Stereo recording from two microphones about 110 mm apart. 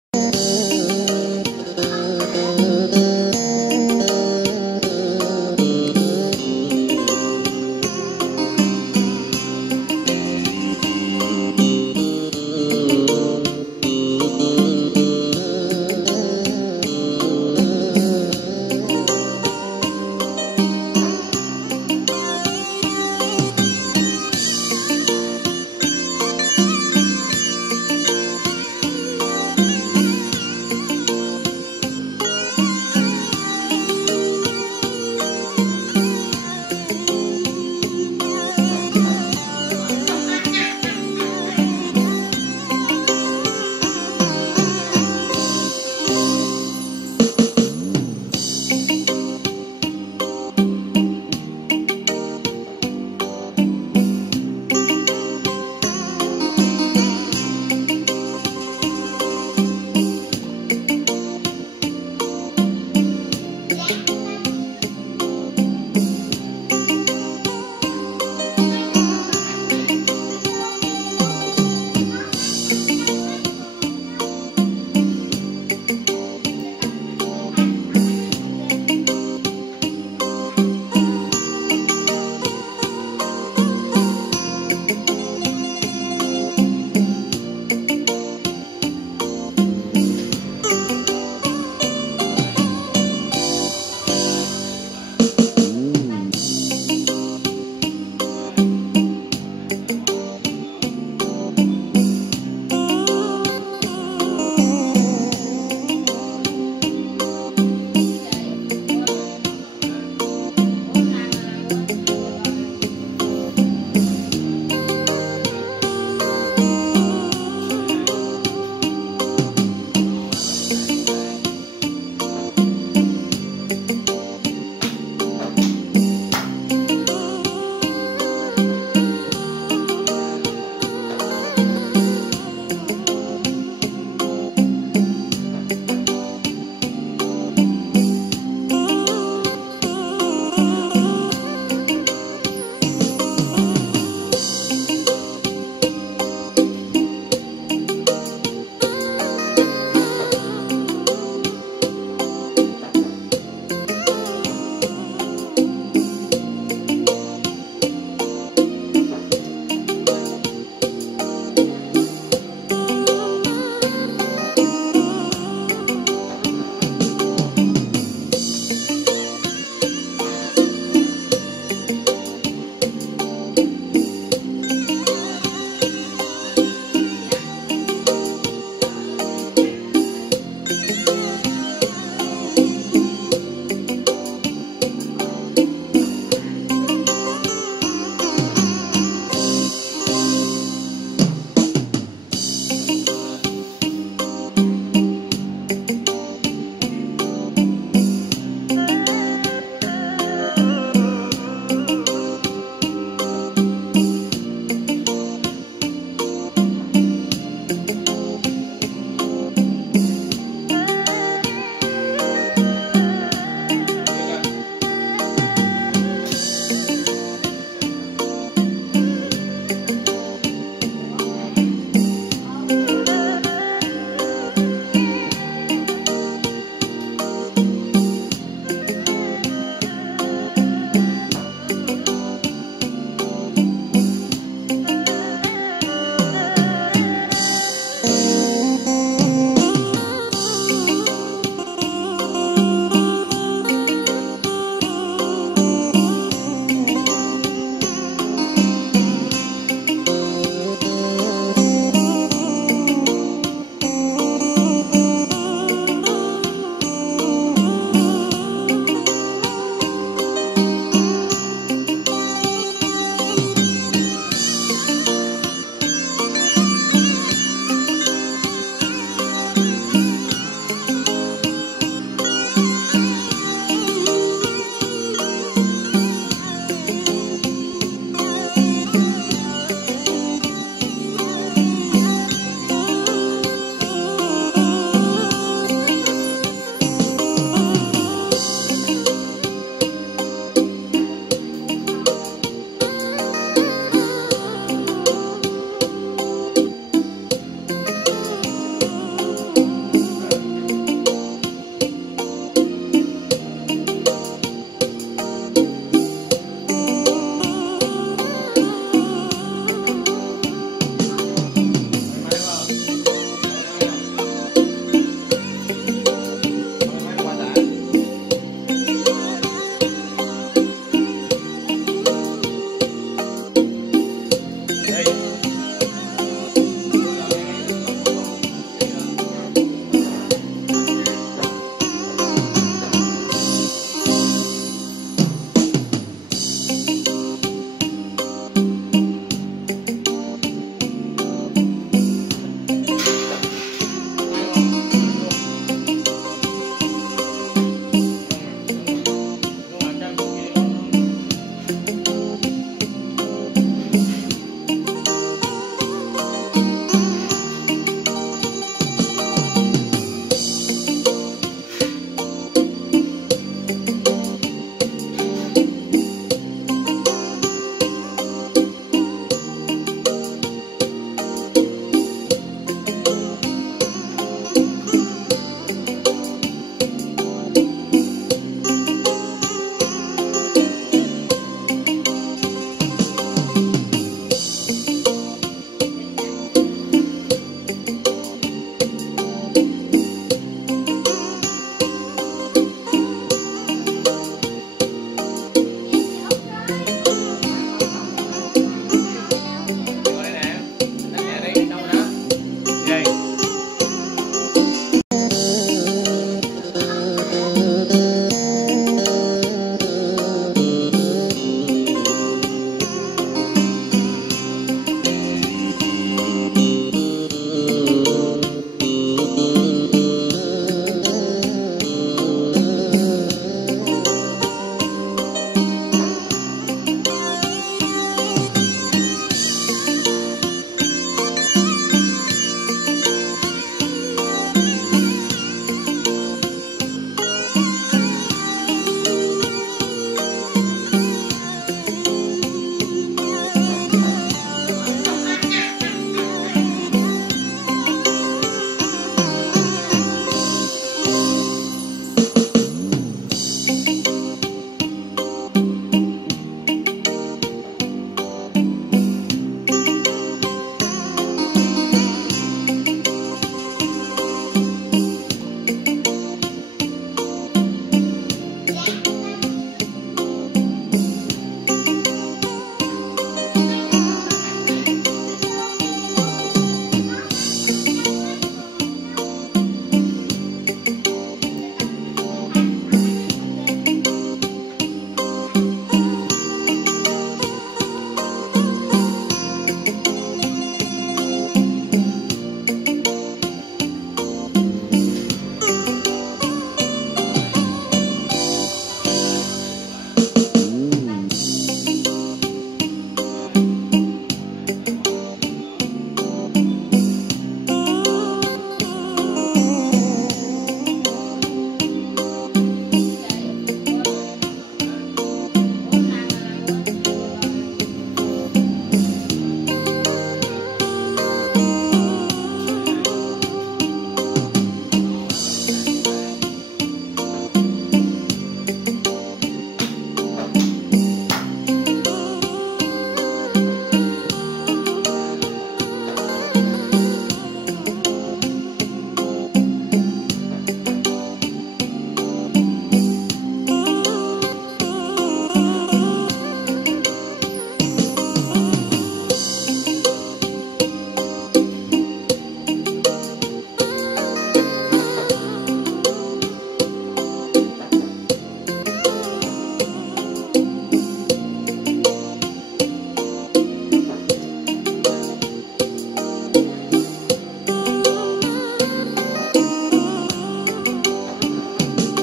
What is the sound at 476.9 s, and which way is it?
Music, 40° right (ahead or behind).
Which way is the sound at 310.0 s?
40° right (ahead or behind).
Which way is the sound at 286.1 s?
40° right (ahead or behind).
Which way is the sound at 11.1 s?
35° right (ahead or behind).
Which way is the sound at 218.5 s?
40° right (ahead or behind).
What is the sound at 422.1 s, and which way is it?
Music, 35° right (ahead or behind).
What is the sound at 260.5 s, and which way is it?
Music, 40° right (ahead or behind).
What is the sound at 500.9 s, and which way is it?
Music, 40° right (ahead or behind).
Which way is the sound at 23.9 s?
40° right (ahead or behind).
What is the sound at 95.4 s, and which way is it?
Music, 40° right (ahead or behind).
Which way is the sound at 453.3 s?
40° right (ahead or behind).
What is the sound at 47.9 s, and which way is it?
Music, 40° right (ahead or behind).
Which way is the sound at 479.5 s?
40° right (ahead or behind).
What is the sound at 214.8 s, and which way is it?
Music, 40° right (ahead or behind).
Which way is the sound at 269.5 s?
40° right (ahead or behind).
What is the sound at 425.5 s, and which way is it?
Music, 40° right (ahead or behind).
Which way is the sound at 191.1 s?
40° right (ahead or behind).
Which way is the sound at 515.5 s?
40° right (ahead or behind).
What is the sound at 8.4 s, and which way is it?
Music, 40° right (ahead or behind).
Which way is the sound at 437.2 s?
40° right (ahead or behind).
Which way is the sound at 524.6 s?
40° right (ahead or behind).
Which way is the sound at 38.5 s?
40° right (ahead or behind).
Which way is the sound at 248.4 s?
40° right (ahead or behind).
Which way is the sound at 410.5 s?
40° right (ahead or behind).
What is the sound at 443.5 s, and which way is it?
Music, 40° right (ahead or behind).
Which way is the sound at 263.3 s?
40° right (ahead or behind).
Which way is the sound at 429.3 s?
40° right (ahead or behind).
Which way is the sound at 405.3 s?
40° right (ahead or behind).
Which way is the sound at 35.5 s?
40° right (ahead or behind).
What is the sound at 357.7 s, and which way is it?
Music, 40° right (ahead or behind).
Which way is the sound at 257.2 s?
40° right (ahead or behind).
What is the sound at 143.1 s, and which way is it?
Music, 40° right (ahead or behind).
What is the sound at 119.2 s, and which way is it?
Music, 40° right (ahead or behind).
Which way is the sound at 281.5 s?
40° right (ahead or behind).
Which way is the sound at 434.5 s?
40° right (ahead or behind).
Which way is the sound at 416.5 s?
35° right (ahead or behind).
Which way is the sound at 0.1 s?
40° right (ahead or behind).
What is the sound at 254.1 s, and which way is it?
Music, 40° right (ahead or behind).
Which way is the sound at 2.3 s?
40° right (ahead or behind).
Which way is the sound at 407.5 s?
40° right (ahead or behind).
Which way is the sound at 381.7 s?
45° right (ahead or behind).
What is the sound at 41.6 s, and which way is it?
Music, 40° right (ahead or behind).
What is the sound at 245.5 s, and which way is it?
Music, 40° right (ahead or behind).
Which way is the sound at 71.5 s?
40° right (ahead or behind).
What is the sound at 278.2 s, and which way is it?
Music, 40° right (ahead or behind).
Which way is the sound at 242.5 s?
40° right (ahead or behind).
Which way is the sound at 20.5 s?
40° right (ahead or behind).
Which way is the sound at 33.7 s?
40° right (ahead or behind).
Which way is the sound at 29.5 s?
40° right (ahead or behind).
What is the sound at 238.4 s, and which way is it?
Music, 40° right (ahead or behind).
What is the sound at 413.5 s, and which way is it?
Music, 40° right (ahead or behind).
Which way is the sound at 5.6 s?
40° right (ahead or behind).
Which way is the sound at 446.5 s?
40° right (ahead or behind).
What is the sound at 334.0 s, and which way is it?
Music, 40° right (ahead or behind).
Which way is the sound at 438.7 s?
40° right (ahead or behind).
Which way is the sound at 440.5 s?
40° right (ahead or behind).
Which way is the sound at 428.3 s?
40° right (ahead or behind).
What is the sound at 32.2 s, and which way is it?
Sitar, 40° right (ahead or behind).